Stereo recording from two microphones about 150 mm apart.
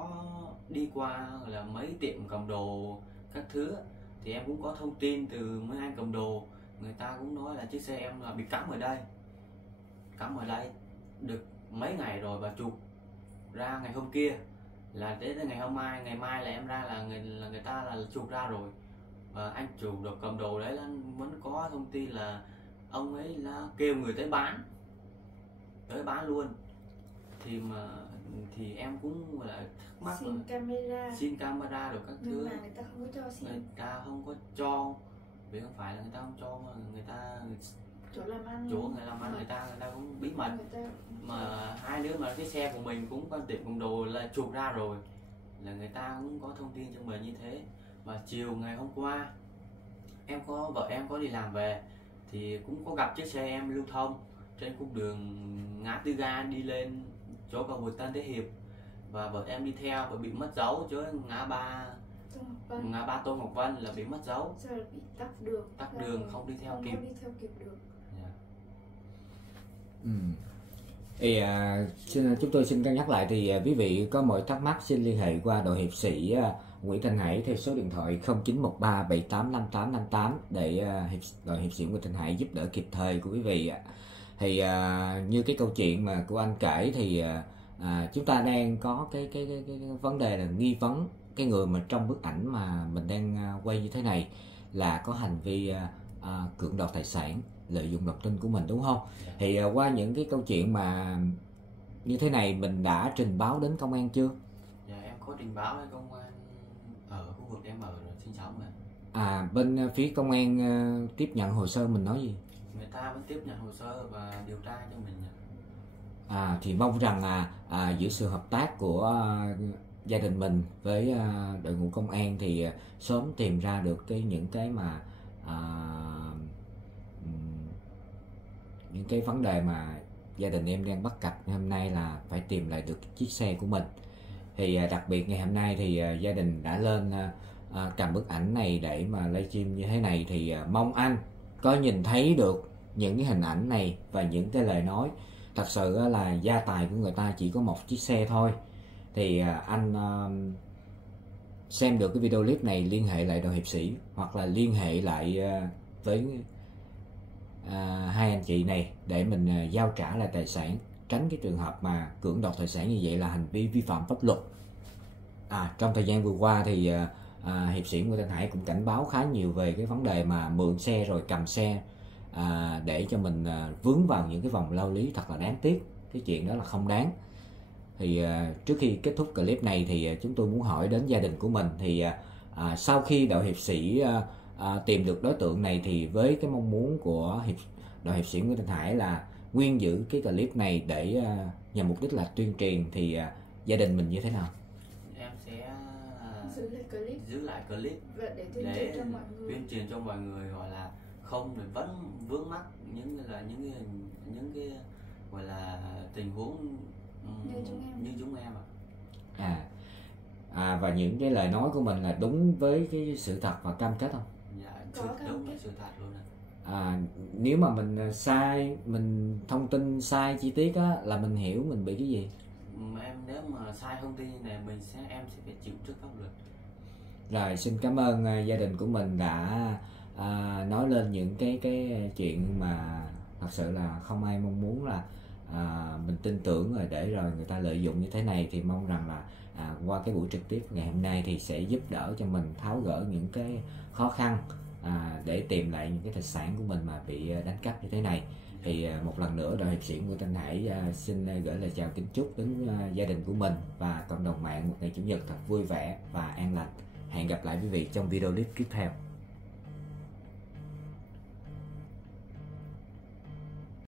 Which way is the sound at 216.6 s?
45° right (ahead or behind).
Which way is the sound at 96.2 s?
40° right (ahead or behind).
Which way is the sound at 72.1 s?
50° right (ahead or behind).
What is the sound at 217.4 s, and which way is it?
Speech, 50° right (ahead or behind).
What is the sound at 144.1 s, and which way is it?
Speech, 45° right (ahead or behind).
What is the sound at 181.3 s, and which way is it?
Speech, 45° right (ahead or behind).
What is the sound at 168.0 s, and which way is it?
Speech, 50° right (ahead or behind).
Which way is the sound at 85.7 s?
45° right (ahead or behind).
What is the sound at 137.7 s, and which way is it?
Speech, 35° right (ahead or behind).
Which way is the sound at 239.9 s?
45° right (ahead or behind).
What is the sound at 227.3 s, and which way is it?
Speech, 40° right (ahead or behind).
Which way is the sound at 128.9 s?
40° right (ahead or behind).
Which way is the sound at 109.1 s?
40° right (ahead or behind).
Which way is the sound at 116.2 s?
45° right (ahead or behind).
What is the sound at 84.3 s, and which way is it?
Speech, 25° right (ahead or behind).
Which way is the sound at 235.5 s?
50° right (ahead or behind).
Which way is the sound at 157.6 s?
35° right (ahead or behind).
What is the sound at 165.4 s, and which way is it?
Speech, 25° right (ahead or behind).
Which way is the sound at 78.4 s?
25° right (ahead or behind).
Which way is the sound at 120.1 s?
40° right (ahead or behind).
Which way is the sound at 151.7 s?
30° right (ahead or behind).